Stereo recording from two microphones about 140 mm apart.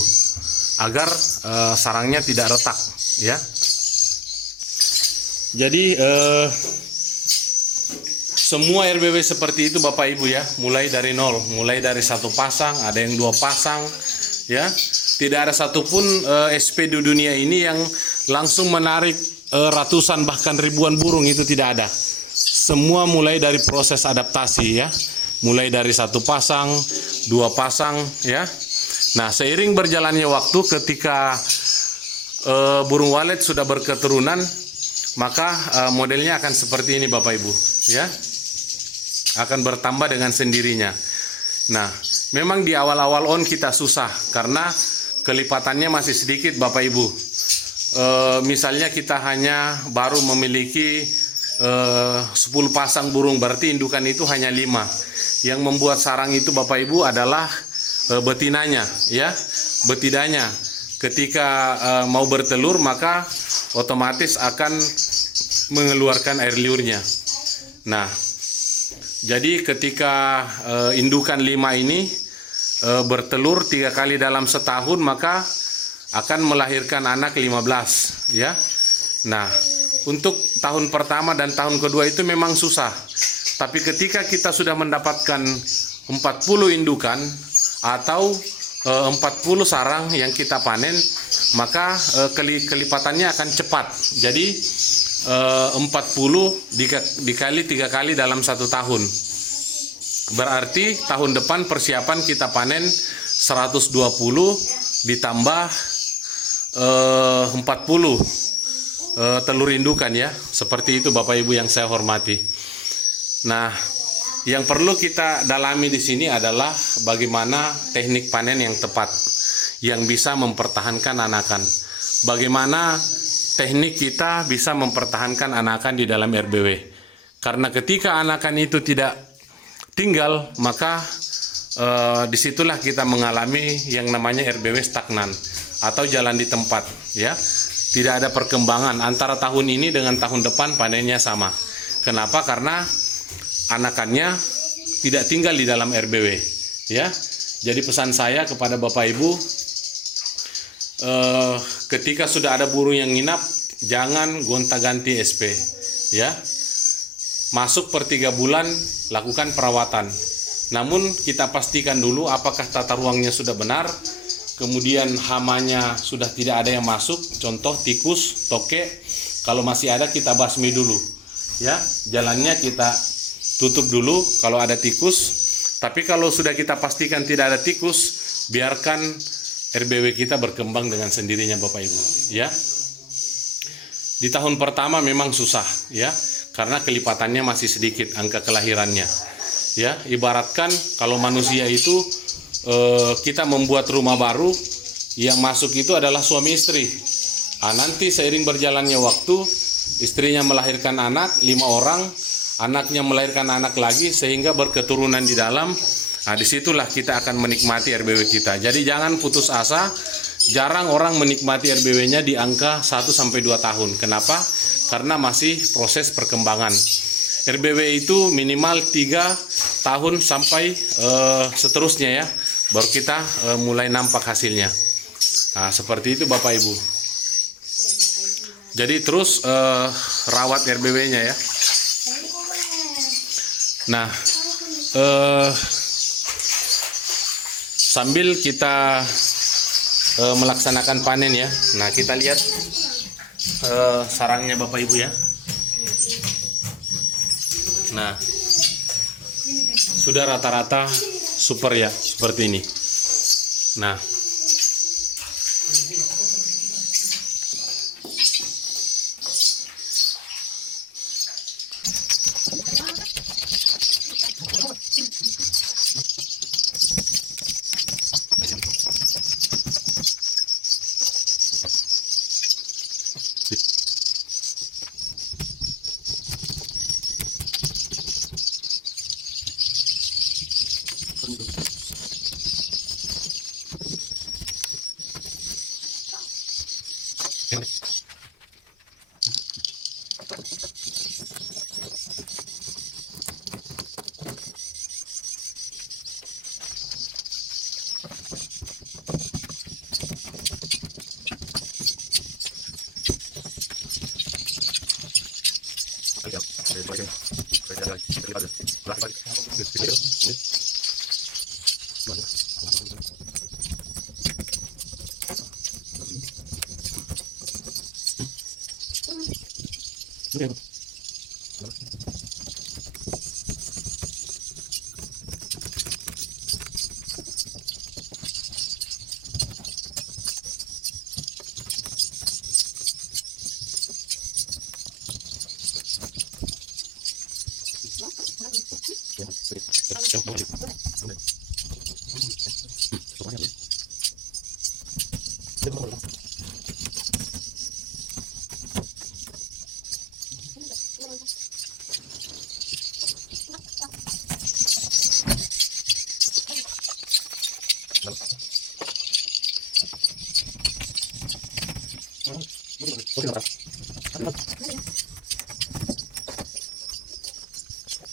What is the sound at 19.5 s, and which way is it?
A man's voice, 55° right (ahead or behind).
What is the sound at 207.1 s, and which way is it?
Speech, 25° right (ahead or behind).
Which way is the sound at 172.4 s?
45° right (ahead or behind).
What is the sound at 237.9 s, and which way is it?
Speech, 40° right (ahead or behind).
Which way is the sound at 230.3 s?
15° right (ahead or behind).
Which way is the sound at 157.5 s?
35° right (ahead or behind).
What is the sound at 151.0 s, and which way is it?
A man's voice, 35° right (ahead or behind).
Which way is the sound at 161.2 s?
35° right (ahead or behind).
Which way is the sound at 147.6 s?
45° right (ahead or behind).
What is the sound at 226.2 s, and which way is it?
Speech, 40° right (ahead or behind).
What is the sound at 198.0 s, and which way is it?
A man's voice, 45° right (ahead or behind).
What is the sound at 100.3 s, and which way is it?
A man's voice, 30° right (ahead or behind).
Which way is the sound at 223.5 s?
30° right (ahead or behind).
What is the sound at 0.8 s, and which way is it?
Speech, 15° right (ahead or behind).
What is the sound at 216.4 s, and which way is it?
Speech, 30° right (ahead or behind).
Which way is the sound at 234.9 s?
40° right (ahead or behind).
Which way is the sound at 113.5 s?
30° right (ahead or behind).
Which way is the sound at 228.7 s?
35° right (ahead or behind).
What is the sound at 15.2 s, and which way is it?
Speech, 35° right (ahead or behind).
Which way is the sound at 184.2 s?
45° right (ahead or behind).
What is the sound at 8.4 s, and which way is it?
Speech, 50° right (ahead or behind).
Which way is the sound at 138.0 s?
25° right (ahead or behind).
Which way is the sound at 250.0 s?
35° right (ahead or behind).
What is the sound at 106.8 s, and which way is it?
A man's voice, 25° right (ahead or behind).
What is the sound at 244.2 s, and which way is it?
A man's voice, 15° right (ahead or behind).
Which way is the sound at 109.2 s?
25° right (ahead or behind).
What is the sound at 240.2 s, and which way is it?
Speech, 30° right (ahead or behind).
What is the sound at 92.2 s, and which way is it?
A man's voice, 20° right (ahead or behind).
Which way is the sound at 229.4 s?
30° right (ahead or behind).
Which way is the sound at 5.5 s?
75° right (ahead or behind).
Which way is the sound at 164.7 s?
40° right (ahead or behind).